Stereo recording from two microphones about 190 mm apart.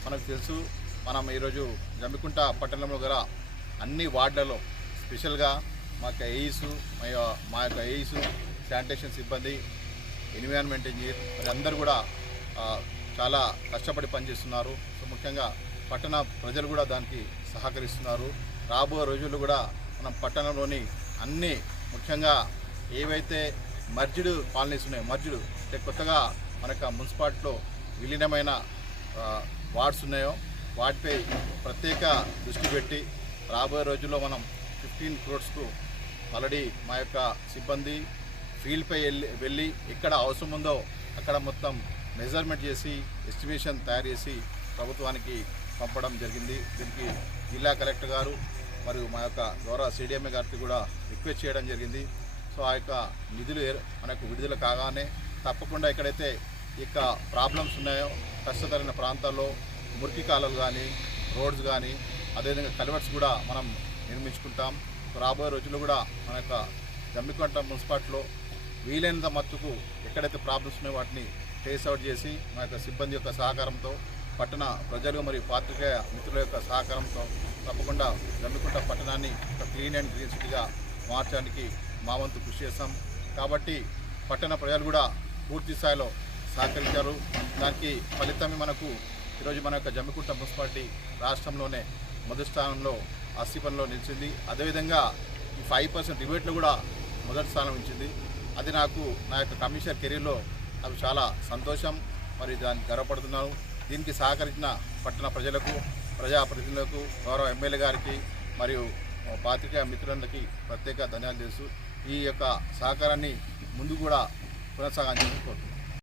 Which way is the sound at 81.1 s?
30° left (ahead or behind).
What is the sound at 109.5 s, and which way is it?
Speech, 30° left (ahead or behind).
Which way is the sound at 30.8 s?
35° left (ahead or behind).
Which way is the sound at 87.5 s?
30° left (ahead or behind).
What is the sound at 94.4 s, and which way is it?
Speech, 30° left (ahead or behind).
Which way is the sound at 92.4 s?
30° left (ahead or behind).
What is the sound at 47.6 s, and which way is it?
Speech, 30° left (ahead or behind).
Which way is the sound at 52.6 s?
30° left (ahead or behind).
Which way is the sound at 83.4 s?
30° left (ahead or behind).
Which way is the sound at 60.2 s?
30° left (ahead or behind).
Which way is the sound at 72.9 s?
30° left (ahead or behind).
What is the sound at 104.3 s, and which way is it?
Speech, 30° left (ahead or behind).